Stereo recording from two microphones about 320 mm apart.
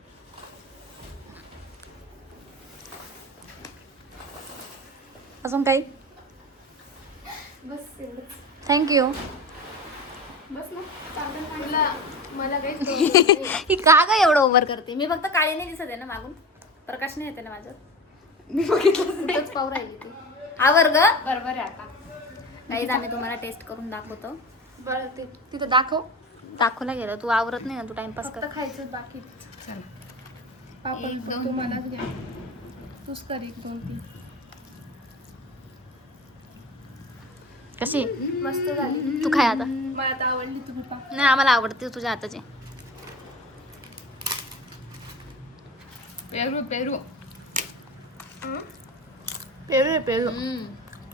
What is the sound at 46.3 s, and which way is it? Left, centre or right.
Speech, left.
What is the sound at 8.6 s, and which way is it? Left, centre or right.
A woman's voice, centre.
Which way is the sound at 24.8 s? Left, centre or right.
Centre.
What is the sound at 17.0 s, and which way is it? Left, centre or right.
A woman's voice, centre.